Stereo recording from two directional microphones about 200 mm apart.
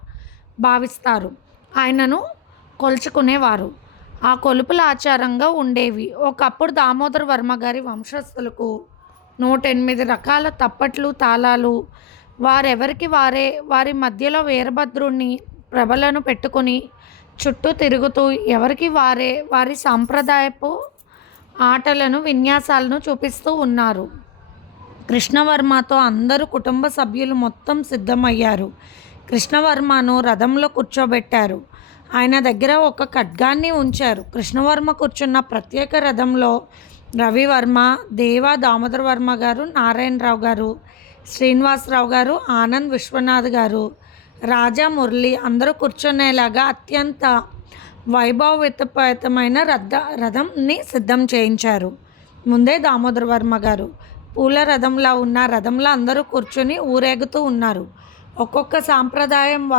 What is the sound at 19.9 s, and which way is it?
A woman's voice, 55° left (ahead or behind).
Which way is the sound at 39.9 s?
50° left (ahead or behind).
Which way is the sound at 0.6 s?
55° left (ahead or behind).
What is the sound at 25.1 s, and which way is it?
A woman's voice, 55° left (ahead or behind).